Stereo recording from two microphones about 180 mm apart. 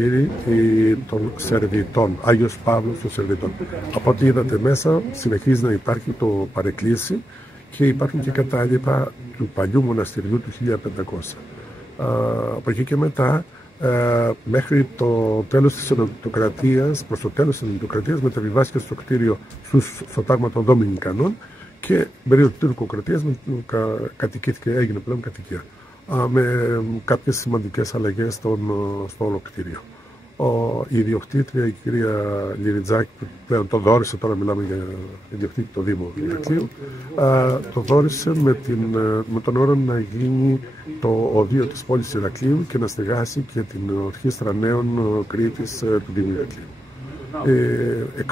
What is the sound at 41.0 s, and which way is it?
A man's voice, 20° left (ahead or behind).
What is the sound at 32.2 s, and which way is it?
Speech, 15° left (ahead or behind).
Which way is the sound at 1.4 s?
15° left (ahead or behind).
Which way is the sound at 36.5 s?
20° left (ahead or behind).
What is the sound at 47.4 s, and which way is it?
Speech, 15° left (ahead or behind).